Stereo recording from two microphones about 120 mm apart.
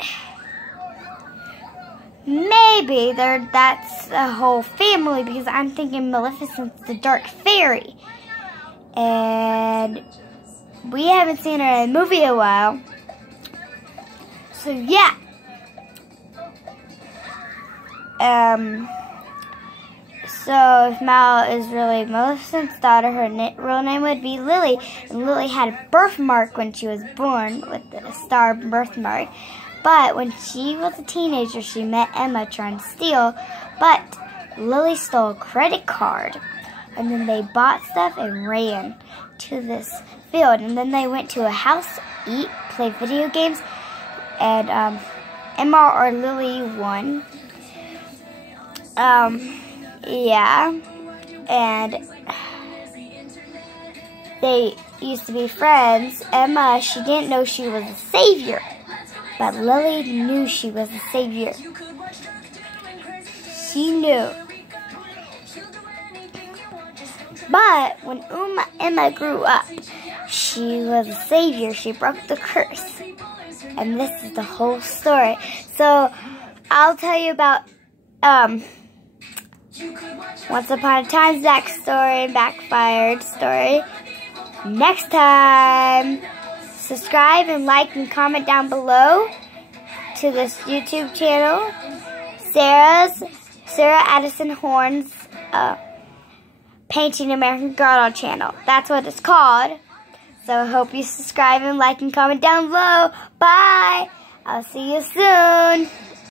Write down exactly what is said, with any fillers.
maybe there that's a whole family, because I'm thinking Maleficent's the dark fairy. And we haven't seen her in a movie in a while. So yeah. Um So if Mal is really Maleficent's daughter, her na real name would be Lily. And Lily had a birthmark when she was born, with a star birthmark. But when she was a teenager, she met Emma trying to steal. But Lily stole a credit card. And then they bought stuff and ran to this field. And then they went to a house, eat, play video games. And um, Emma or Lily won. Um... Yeah, and they used to be friends. Emma, she didn't know she was a savior, but Lily knew she was a savior. She knew. But when Uma, Emma grew up, she was a savior. She broke the curse. And this is the whole story. So, I'll tell you about... um. Once Upon a Time, Zach's story, Backfired story, next time. Subscribe and like and comment down below to this YouTube channel. Sarah's, Sarah Addison Horn's uh, Painting American Girl channel. That's what it's called. So I hope you subscribe and like and comment down below. Bye. I'll see you soon.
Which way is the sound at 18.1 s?
5° left (ahead or behind).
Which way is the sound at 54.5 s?
10° left (ahead or behind).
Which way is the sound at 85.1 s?
10° left (ahead or behind).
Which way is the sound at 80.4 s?
10° left (ahead or behind).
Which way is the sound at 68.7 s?
5° left (ahead or behind).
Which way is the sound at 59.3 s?
15° left (ahead or behind).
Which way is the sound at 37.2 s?
5° left (ahead or behind).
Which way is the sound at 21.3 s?
5° left (ahead or behind).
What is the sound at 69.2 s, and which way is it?
Speech, 10° right (ahead or behind).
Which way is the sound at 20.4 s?
5° left (ahead or behind).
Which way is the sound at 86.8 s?
15° left (ahead or behind).